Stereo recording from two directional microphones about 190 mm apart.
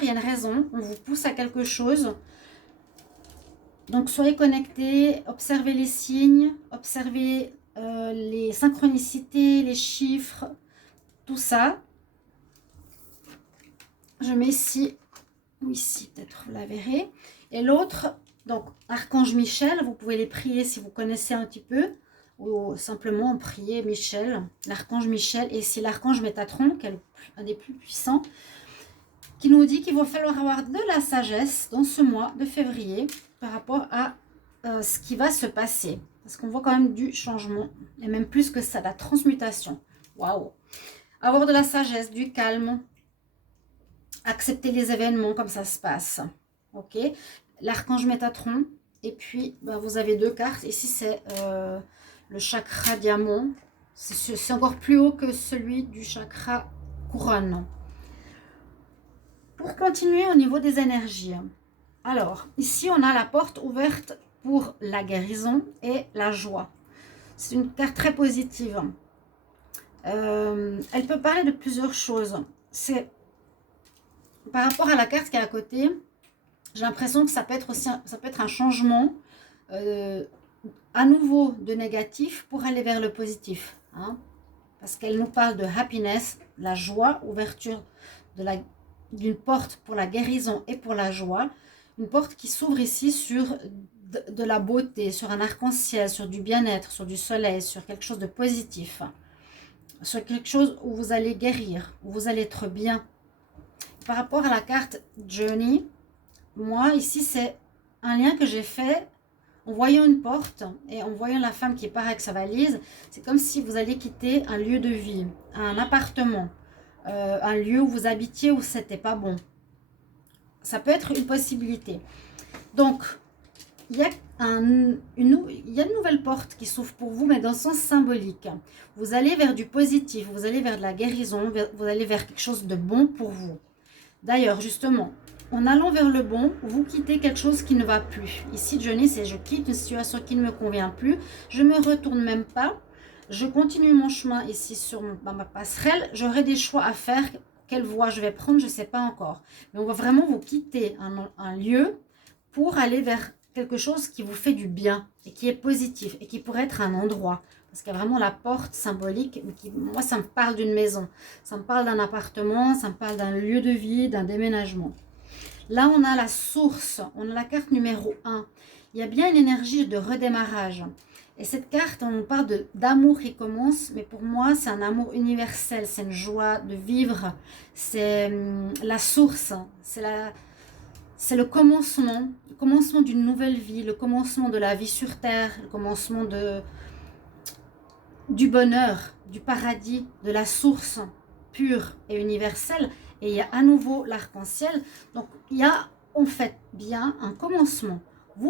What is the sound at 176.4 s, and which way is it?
Speech, 40° left (ahead or behind).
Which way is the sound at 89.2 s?
40° left (ahead or behind).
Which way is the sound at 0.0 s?
45° left (ahead or behind).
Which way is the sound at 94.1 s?
40° left (ahead or behind).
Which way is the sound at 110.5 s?
40° left (ahead or behind).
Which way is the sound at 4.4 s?
40° left (ahead or behind).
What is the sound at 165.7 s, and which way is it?
Speech, 35° left (ahead or behind).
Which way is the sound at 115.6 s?
40° left (ahead or behind).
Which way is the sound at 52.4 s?
40° left (ahead or behind).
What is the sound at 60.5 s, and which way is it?
Speech, 40° left (ahead or behind).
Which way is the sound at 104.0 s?
40° left (ahead or behind).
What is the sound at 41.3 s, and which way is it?
A woman's voice, 45° left (ahead or behind).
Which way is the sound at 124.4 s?
40° left (ahead or behind).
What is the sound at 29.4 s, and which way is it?
Speech, 40° left (ahead or behind).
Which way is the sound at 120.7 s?
40° left (ahead or behind).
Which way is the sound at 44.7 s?
40° left (ahead or behind).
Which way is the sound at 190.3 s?
40° left (ahead or behind).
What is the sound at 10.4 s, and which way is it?
Speech, 35° left (ahead or behind).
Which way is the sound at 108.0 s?
40° left (ahead or behind).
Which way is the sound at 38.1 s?
35° left (ahead or behind).